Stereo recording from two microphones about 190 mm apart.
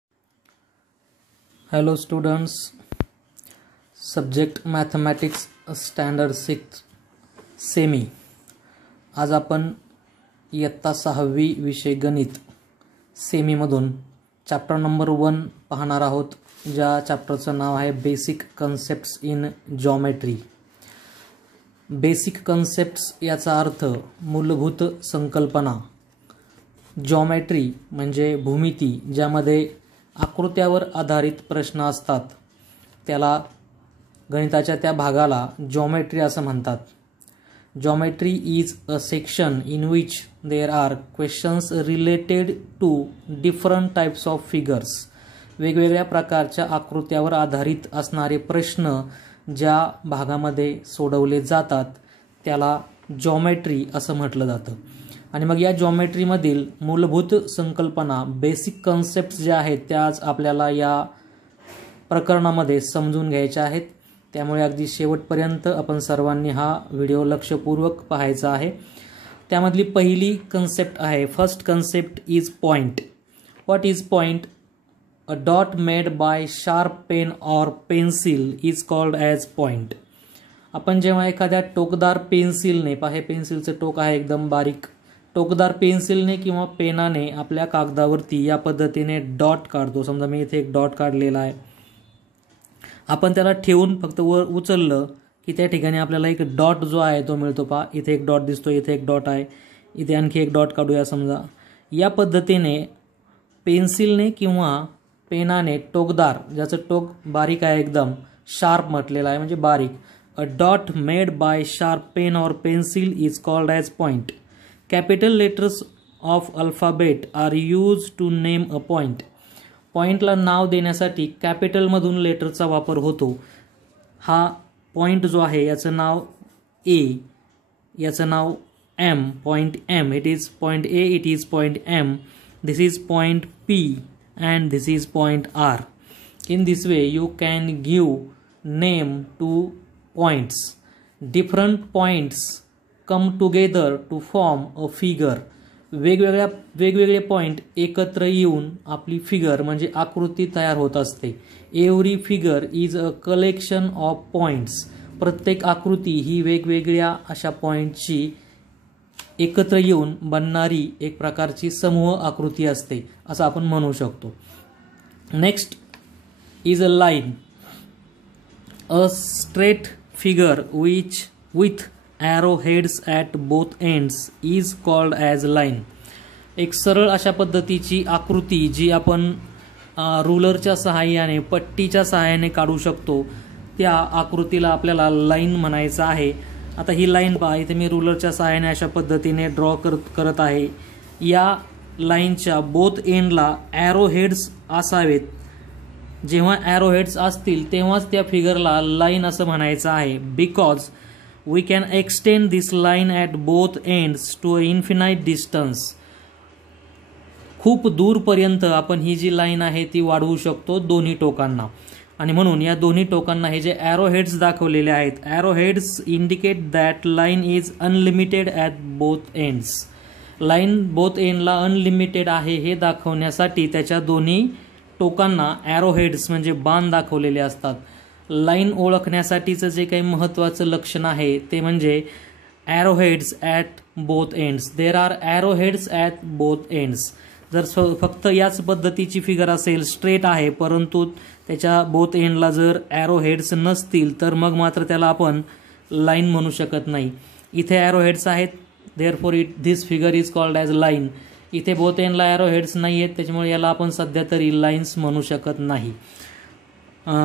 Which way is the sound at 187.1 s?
40° right (ahead or behind).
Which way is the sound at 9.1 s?
20° right (ahead or behind).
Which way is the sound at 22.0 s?
25° right (ahead or behind).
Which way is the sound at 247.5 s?
45° right (ahead or behind).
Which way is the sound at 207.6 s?
35° right (ahead or behind).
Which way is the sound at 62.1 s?
25° right (ahead or behind).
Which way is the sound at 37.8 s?
25° right (ahead or behind).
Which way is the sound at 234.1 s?
40° right (ahead or behind).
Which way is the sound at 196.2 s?
55° right (ahead or behind).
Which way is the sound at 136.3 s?
35° right (ahead or behind).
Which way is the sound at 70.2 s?
25° right (ahead or behind).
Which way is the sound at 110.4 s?
35° right (ahead or behind).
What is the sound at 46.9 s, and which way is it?
Speech, 25° right (ahead or behind).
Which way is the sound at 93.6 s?
45° right (ahead or behind).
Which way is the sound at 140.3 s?
25° right (ahead or behind).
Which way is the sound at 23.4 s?
25° right (ahead or behind).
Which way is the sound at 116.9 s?
40° right (ahead or behind).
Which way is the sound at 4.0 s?
20° right (ahead or behind).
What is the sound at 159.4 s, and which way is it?
Speech, 30° right (ahead or behind).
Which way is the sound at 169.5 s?
40° right (ahead or behind).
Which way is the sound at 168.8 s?
25° right (ahead or behind).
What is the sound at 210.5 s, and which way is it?
A man's voice, 35° right (ahead or behind).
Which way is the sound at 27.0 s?
20° right (ahead or behind).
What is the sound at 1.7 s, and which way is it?
A man's voice, 30° right (ahead or behind).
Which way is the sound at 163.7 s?
25° right (ahead or behind).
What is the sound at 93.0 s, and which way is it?
Speech, 40° right (ahead or behind).